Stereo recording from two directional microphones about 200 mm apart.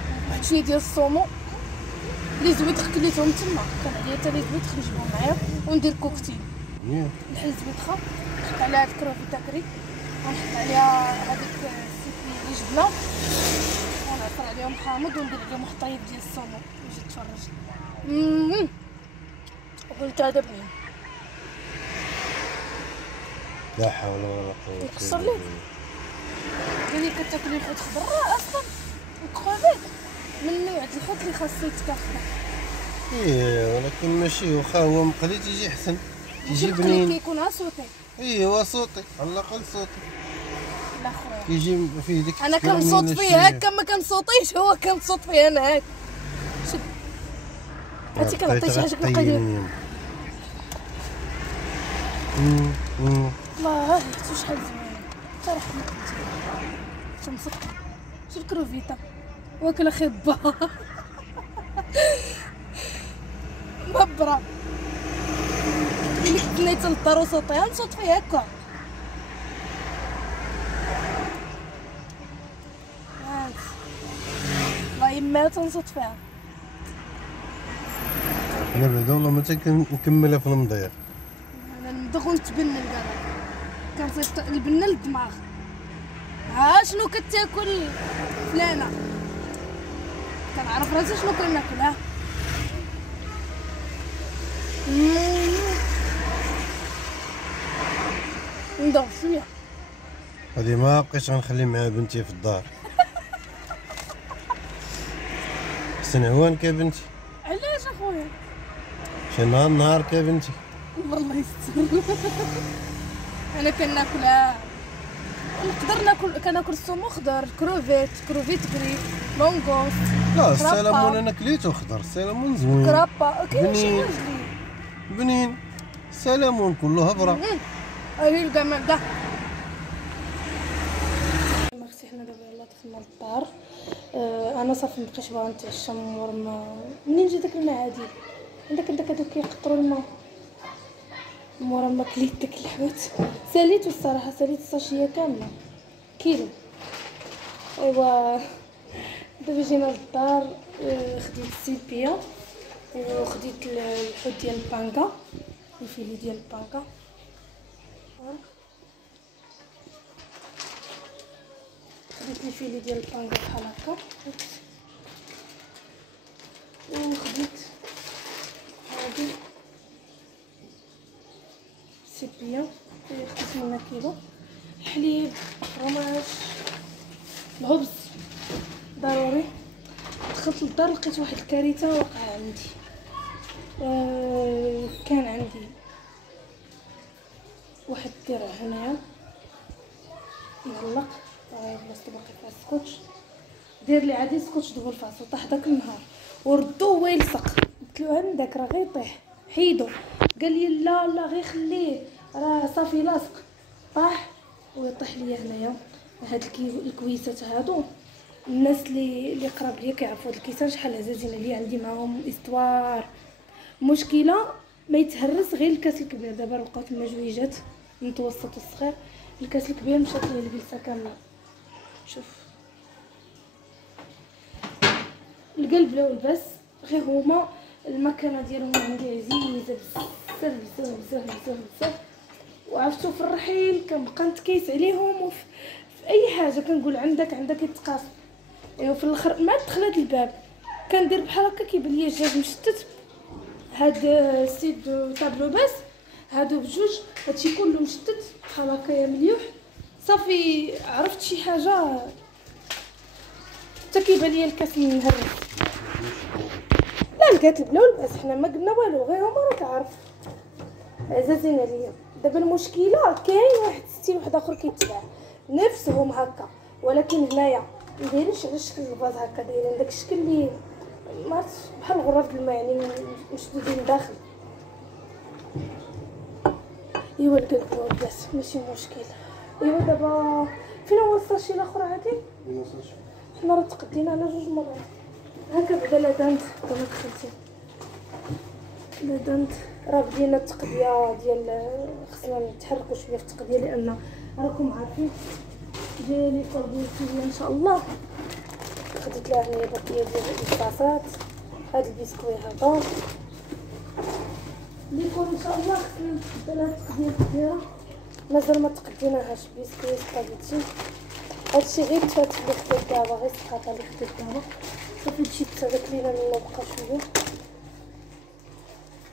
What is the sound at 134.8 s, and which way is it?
Speech, 25° left (ahead or behind).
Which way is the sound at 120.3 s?
35° left (ahead or behind).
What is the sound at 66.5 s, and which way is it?
Speech, 25° left (ahead or behind).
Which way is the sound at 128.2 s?
10° left (ahead or behind).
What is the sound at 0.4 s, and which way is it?
A woman's voice, 15° left (ahead or behind).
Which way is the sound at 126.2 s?
35° left (ahead or behind).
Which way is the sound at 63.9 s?
25° left (ahead or behind).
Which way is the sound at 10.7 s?
15° left (ahead or behind).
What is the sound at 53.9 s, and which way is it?
Speech, 15° left (ahead or behind).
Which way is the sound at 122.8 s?
15° left (ahead or behind).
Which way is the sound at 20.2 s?
10° left (ahead or behind).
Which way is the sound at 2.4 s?
20° left (ahead or behind).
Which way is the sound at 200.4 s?
25° left (ahead or behind).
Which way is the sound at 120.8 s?
15° left (ahead or behind).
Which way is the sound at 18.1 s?
5° left (ahead or behind).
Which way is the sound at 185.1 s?
35° left (ahead or behind).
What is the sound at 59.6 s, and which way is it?
Speech, 25° left (ahead or behind).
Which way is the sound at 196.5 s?
25° left (ahead or behind).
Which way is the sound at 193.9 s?
35° left (ahead or behind).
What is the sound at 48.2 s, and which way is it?
Speech, 15° left (ahead or behind).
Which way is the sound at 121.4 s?
35° left (ahead or behind).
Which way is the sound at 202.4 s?
35° left (ahead or behind).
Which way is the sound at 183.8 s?
20° left (ahead or behind).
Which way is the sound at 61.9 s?
30° left (ahead or behind).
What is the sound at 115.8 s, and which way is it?
Speech, 25° left (ahead or behind).